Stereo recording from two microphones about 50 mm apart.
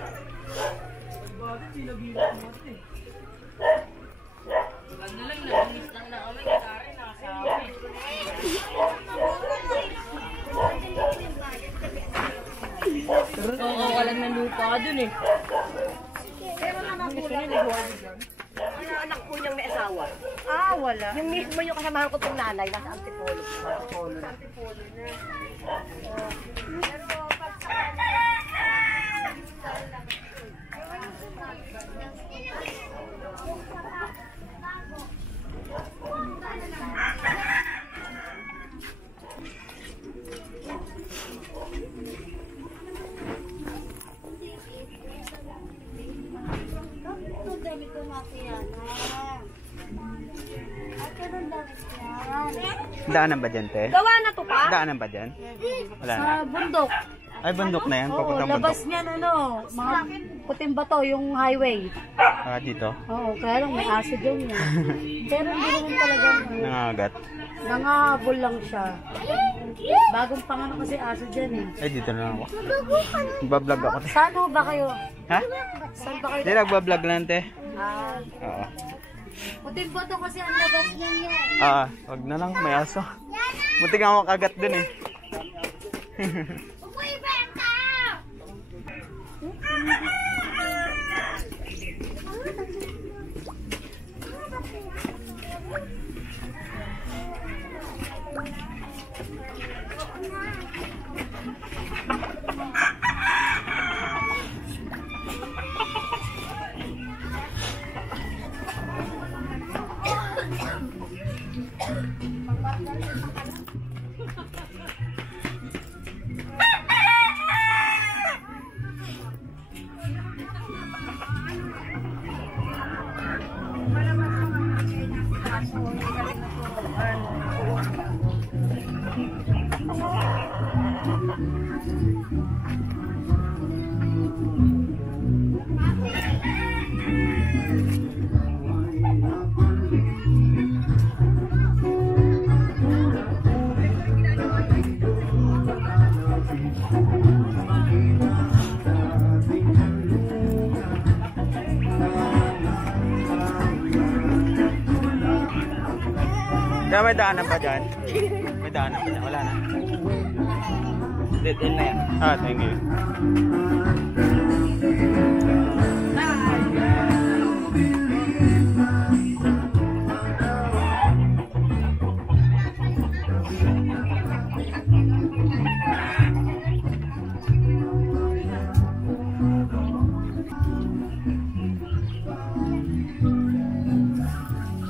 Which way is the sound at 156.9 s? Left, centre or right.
Left.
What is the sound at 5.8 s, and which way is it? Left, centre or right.
Chatter, left.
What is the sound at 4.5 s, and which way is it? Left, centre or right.
Bow-wow, left.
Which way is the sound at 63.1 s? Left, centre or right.
Centre.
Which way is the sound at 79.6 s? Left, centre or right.
Right.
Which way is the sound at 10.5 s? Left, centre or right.
Centre.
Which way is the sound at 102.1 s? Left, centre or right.
Centre.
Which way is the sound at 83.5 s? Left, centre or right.
Centre.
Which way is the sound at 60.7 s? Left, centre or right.
Right.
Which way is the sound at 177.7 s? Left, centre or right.
Right.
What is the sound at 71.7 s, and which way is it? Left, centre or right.
A child's voice, left.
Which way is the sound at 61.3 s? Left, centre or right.
Centre.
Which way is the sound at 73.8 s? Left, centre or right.
Centre.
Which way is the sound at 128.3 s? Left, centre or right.
Right.